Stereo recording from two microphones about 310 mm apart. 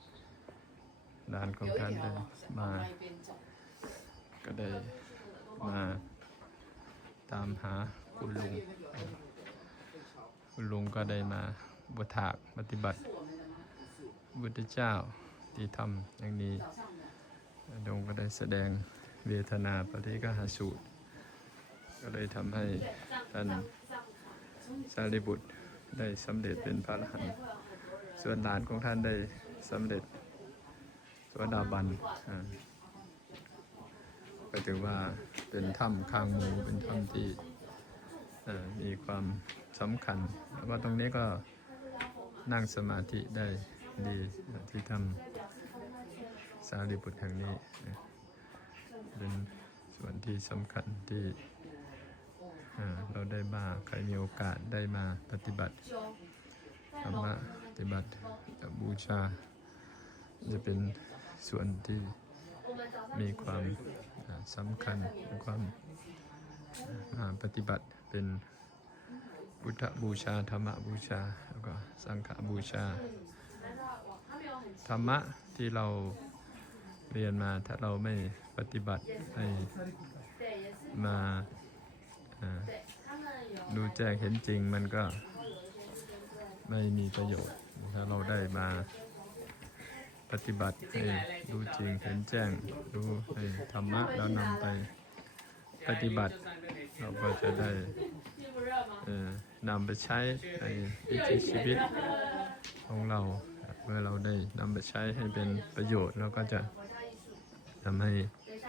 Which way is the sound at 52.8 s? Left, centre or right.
Centre.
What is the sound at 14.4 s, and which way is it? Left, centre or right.
Speech, centre.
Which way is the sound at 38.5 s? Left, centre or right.
Centre.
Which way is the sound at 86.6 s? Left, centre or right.
Centre.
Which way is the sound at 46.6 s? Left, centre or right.
Centre.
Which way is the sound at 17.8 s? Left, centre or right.
Centre.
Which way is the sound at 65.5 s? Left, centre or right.
Centre.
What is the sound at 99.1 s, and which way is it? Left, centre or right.
Speech, centre.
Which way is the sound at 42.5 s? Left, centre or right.
Centre.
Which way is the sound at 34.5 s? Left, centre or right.
Centre.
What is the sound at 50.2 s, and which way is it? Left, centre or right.
Speech, centre.